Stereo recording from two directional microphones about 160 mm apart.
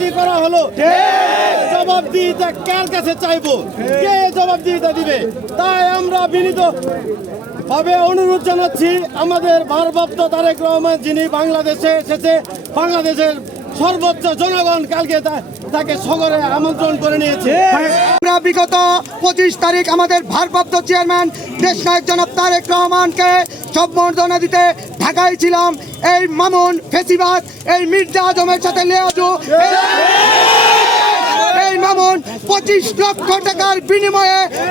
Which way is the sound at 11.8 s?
40° right (ahead or behind).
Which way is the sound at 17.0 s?
40° right (ahead or behind).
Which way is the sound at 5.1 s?
35° right (ahead or behind).